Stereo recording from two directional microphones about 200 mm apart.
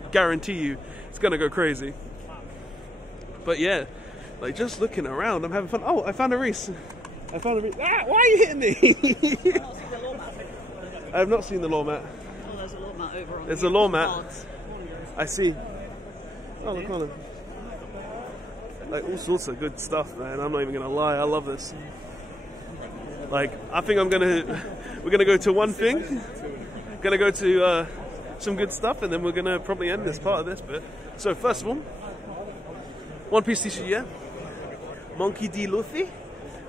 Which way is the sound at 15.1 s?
15° right (ahead or behind).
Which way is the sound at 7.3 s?
35° right (ahead or behind).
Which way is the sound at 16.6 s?
20° right (ahead or behind).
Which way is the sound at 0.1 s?
Centre (ahead or behind).